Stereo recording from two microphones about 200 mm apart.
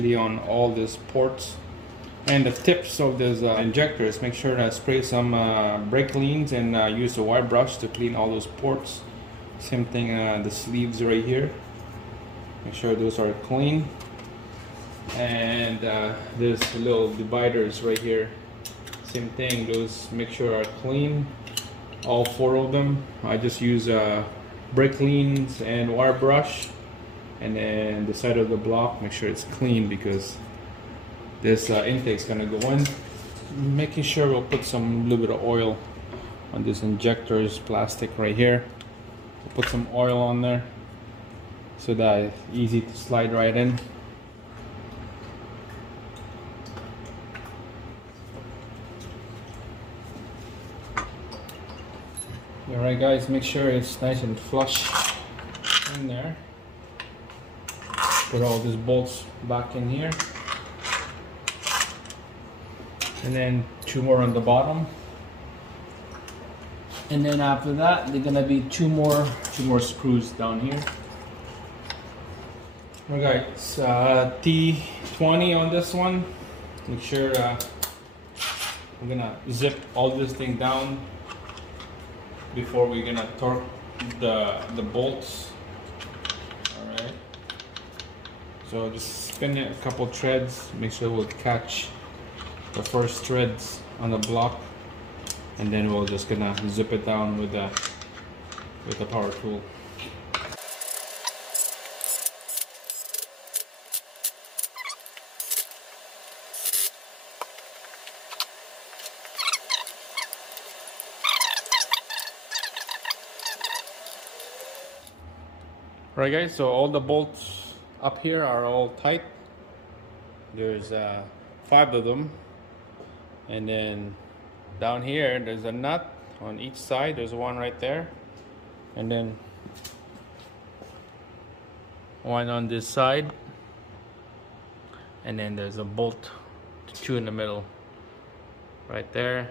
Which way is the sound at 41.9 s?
35° right (ahead or behind).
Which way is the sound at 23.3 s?
45° right (ahead or behind).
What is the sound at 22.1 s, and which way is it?
Speech, 30° right (ahead or behind).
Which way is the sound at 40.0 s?
30° right (ahead or behind).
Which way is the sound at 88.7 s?
35° right (ahead or behind).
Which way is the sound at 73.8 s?
45° right (ahead or behind).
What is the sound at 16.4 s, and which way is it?
Speech, 40° right (ahead or behind).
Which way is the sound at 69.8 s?
35° right (ahead or behind).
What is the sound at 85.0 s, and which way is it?
Speech, 30° right (ahead or behind).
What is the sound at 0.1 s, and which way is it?
Speech, 45° right (ahead or behind).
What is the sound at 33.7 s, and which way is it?
Speech, 35° right (ahead or behind).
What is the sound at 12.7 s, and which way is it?
Speech, 35° right (ahead or behind).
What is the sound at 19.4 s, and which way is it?
Speech, 35° right (ahead or behind).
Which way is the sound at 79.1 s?
35° right (ahead or behind).